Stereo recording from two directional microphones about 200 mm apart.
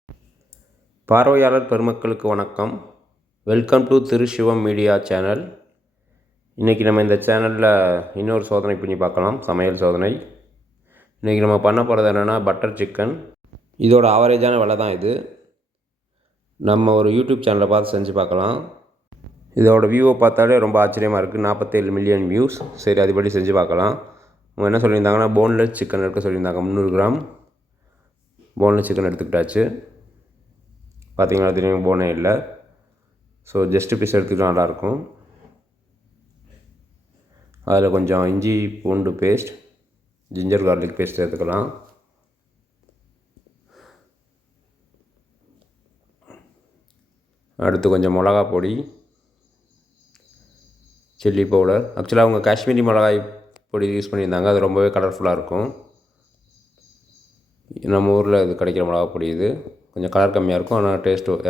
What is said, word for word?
பார்வையாளர் பெருமக்களுக்கு வணக்கம். Welcome to Thiru Sivam media channel. இன்றைக்கி நம்ம இந்த சேனலில் இன்னொரு சோதனை பண்ணி பார்க்கலாம், சமையல் சோதனை. இன்றைக்கி நம்ம பண்ண போகிறது என்னென்னா பட்டர் சிக்கன். இதோட ஆவரேஜான விலை தான் இது. நம்ம ஒரு யூடியூப் சேனலை பார்த்து செஞ்சு பார்க்கலாம். இதோட வியூவை பார்த்தாலே ரொம்ப ஆச்சரியமாக இருக்குது, நாற்பத்தேழு மில்லியன் வியூஸ். சரி, அதுபடி செஞ்சு பார்க்கலாம். அவங்க என்ன சொல்லியிருந்தாங்கன்னா போன்லெஸ் சிக்கன் எடுக்க சொல்லியிருந்தாங்க. முந்நூறு கிராம் போன்லெஸ் சிக்கன் எடுத்துக்கிட்டாச்சு. பார்த்திங்கன்னா தெரியும், போனே இல்லை. ஸோ ஜஸ்ட்டு பீஸ் எடுத்துக்கிட்டால் நல்லாயிருக்கும். அதில் கொஞ்சம் இஞ்சி பூண்டு பேஸ்ட், ஜிஞ்சர் கார்லிக் பேஸ்ட் எடுத்துக்கலாம். அடுத்து கொஞ்சம் மிளகா பொடி, சில்லி பவுடர். ஆக்சுவலாக அவங்க காஷ்மீரி மிளகாய் பொடி யூஸ் பண்ணியிருந்தாங்க, அது ரொம்பவே கலர்ஃபுல்லாக இருக்கும். நம்ம ஊரில் இது கிடைக்கிற மிளகா பொடி இது கொஞ்சம் கலர் கம்மியாக இருக்கும், ஆனால் டேஸ்ட்டு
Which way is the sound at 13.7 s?
30° right (ahead or behind).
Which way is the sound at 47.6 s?
Centre (ahead or behind).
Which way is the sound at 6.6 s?
10° right (ahead or behind).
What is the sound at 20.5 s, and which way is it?
Speech, 10° right (ahead or behind).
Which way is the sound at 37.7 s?
15° right (ahead or behind).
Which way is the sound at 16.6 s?
25° right (ahead or behind).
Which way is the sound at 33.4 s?
15° right (ahead or behind).